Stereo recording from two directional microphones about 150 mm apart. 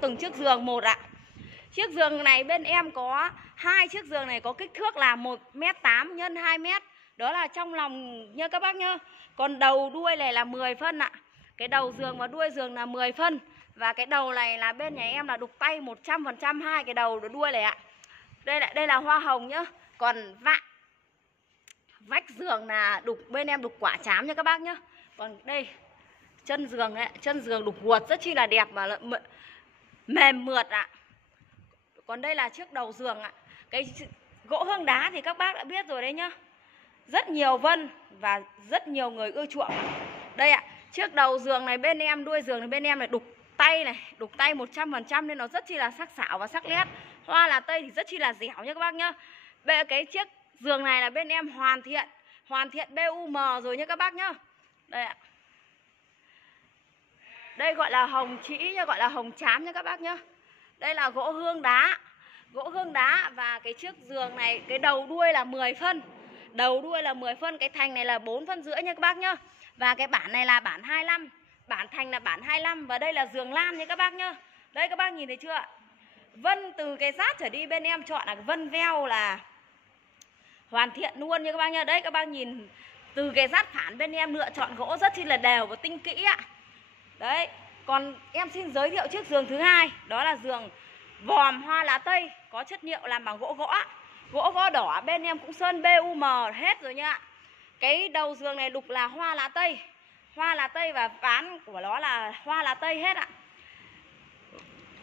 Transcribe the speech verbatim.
từng chiếc giường một ạ. Chiếc giường này bên em có hai chiếc giường này có kích thước là một mét tám nhân hai mét. Đó là trong lòng nha các bác nhá. Còn đầu đuôi này là mười phân ạ. Cái đầu giường và đuôi giường là mười phân. Và cái đầu này là bên nhà em là đục tay một trăm phần trăm hai cái đầu đuôi này ạ. Đây là, đây là hoa hồng nhá. Còn vạ vách giường là đục, bên em đục quả chám nha các bác nhá. Còn đây chân giường ấy, chân giường đục guột rất chi là đẹp và mềm mượt ạ. Còn đây là chiếc đầu giường ạ. Cái gỗ hương đá thì các bác đã biết rồi đấy nhá. Rất nhiều vân và rất nhiều người ưa chuộng. Đây ạ, chiếc đầu giường này bên em, đuôi giường này bên em này đục tay này, đục tay một trăm phần trăm nên nó rất chi là sắc sảo và sắc nét. Hoa là tây thì rất chi là dẻo nha các bác nhá. Về cái chiếc giường này là bên em hoàn thiện, hoàn thiện bê u em rồi nha các bác nhá. Đây ạ. Đây gọi là hồng trĩ nha, gọi là hồng chám nha các bác nhá. Đây là gỗ hương đá. Gỗ hương đá và cái chiếc giường này cái đầu đuôi là mười phân. Đầu đuôi là mười phân, cái thành này là bốn phân rưỡi nha các bác nhá. Và cái bản này là bản hai mươi lăm, bản thành là bản hai mươi lăm và đây là giường lam nha các bác nhá. Đây các bác nhìn thấy chưa ạ? Vân từ cái rát trở đi bên em chọn là vân veo là hoàn thiện luôn nha các bác nhá. Đây các bác nhìn từ cái rát phản bên em lựa chọn gỗ rất chi là đều và tinh kỹ ạ. Đấy, còn em xin giới thiệu chiếc giường thứ hai, đó là giường vòm hoa lá tây, có chất liệu làm bằng gỗ gõ. Gỗ gõ đỏ bên em cũng sơn bê u em hết rồi nha. Cái đầu giường này đục là hoa lá tây, hoa lá tây và ván của nó là hoa lá tây hết ạ.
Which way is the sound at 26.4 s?
10° right (ahead or behind).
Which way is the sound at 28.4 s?
15° right (ahead or behind).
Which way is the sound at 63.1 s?
30° right (ahead or behind).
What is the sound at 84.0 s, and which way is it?
A man's voice, 10° right (ahead or behind).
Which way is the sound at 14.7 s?
10° right (ahead or behind).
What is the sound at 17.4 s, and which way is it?
A woman's voice, 30° right (ahead or behind).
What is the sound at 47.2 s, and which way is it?
A woman's voice, centre (ahead or behind).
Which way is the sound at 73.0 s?
15° right (ahead or behind).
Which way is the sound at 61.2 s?
5° right (ahead or behind).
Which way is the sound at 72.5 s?
25° right (ahead or behind).